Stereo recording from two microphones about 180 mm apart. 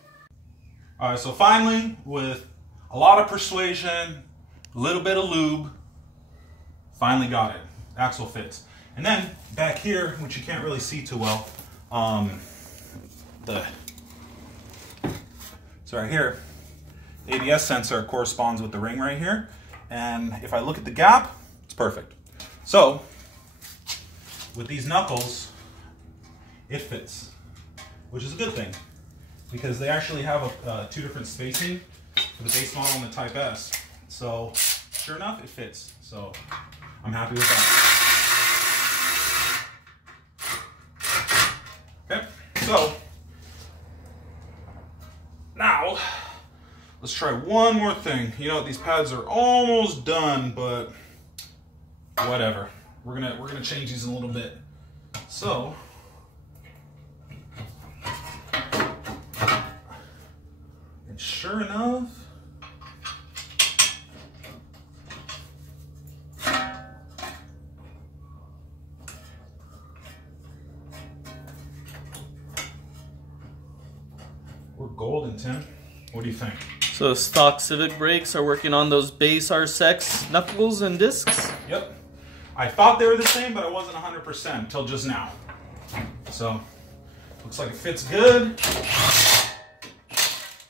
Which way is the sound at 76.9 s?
15° right (ahead or behind).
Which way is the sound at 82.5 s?
5° left (ahead or behind).